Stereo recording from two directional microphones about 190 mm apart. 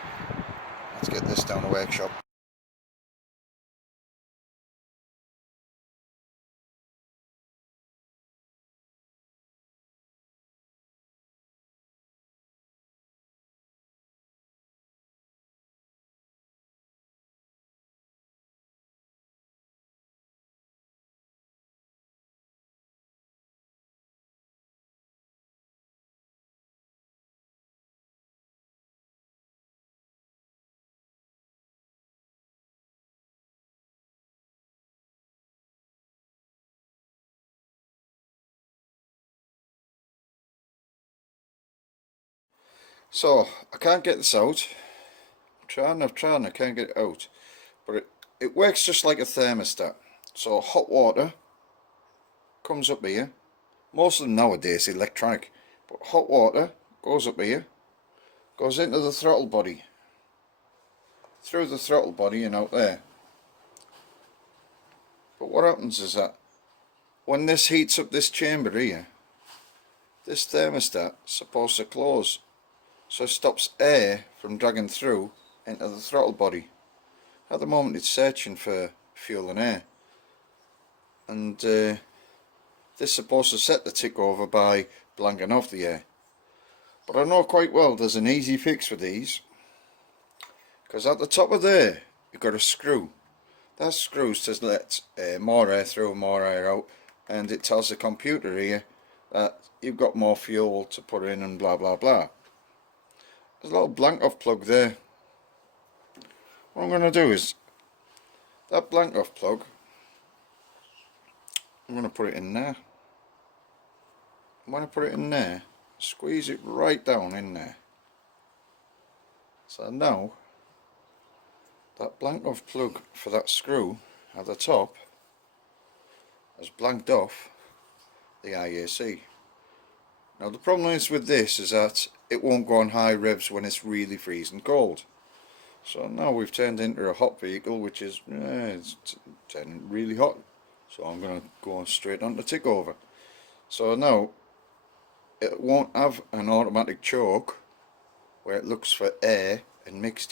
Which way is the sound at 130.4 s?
60° left (ahead or behind).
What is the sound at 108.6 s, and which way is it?
Speech, 55° left (ahead or behind).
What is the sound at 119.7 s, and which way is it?
Speech, 55° left (ahead or behind).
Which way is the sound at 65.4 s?
55° left (ahead or behind).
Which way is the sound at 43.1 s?
55° left (ahead or behind).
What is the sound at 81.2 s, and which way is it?
Speech, 55° left (ahead or behind).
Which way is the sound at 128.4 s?
60° left (ahead or behind).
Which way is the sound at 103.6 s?
55° left (ahead or behind).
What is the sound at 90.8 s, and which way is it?
Speech, 55° left (ahead or behind).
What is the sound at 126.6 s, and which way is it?
Speech, 60° left (ahead or behind).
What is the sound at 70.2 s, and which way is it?
Speech, 55° left (ahead or behind).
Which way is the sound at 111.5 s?
55° left (ahead or behind).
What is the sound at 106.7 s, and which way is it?
Speech, 50° left (ahead or behind).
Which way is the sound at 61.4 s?
60° left (ahead or behind).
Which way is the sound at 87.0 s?
60° left (ahead or behind).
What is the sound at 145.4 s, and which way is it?
Speech, 55° left (ahead or behind).